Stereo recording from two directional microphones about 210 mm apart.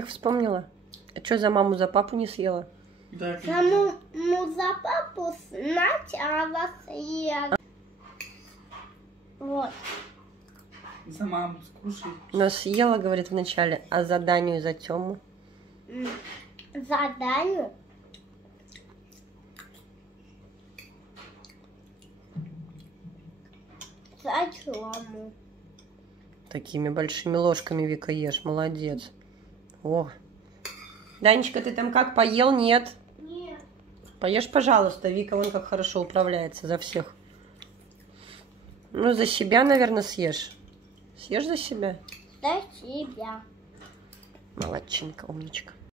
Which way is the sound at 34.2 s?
25° right (ahead or behind).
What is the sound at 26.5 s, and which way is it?
Speech, 20° right (ahead or behind).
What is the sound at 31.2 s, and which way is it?
Speech, 30° right (ahead or behind).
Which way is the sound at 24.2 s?
Centre (ahead or behind).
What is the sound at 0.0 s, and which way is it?
Speech, 20° right (ahead or behind).